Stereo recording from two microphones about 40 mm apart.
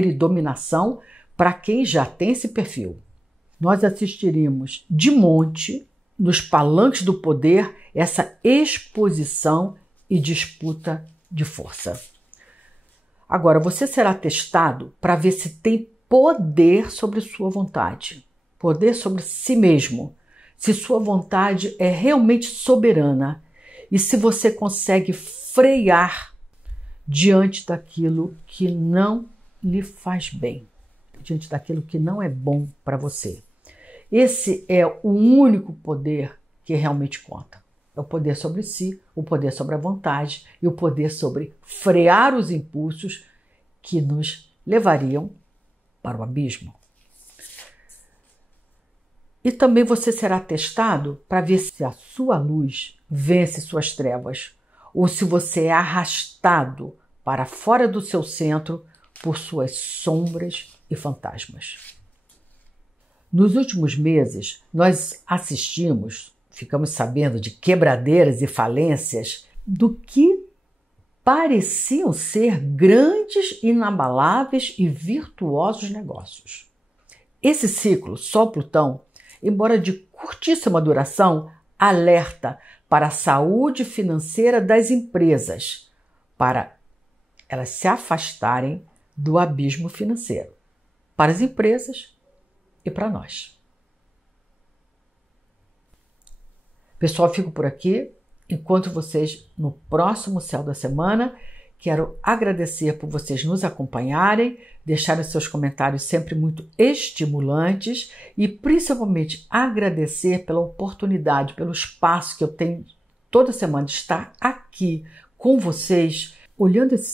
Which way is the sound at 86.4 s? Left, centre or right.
Right.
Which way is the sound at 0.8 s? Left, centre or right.
Right.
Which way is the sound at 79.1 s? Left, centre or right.
Right.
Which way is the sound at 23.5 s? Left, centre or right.
Right.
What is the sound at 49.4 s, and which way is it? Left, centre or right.
Speech, right.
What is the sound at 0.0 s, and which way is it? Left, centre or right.
Speech, right.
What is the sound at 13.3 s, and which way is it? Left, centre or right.
Speech, right.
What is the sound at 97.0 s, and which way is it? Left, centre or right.
Speech, right.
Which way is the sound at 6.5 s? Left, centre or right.
Right.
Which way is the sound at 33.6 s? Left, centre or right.
Right.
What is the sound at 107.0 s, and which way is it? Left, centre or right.
Speech, right.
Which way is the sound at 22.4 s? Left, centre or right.
Centre.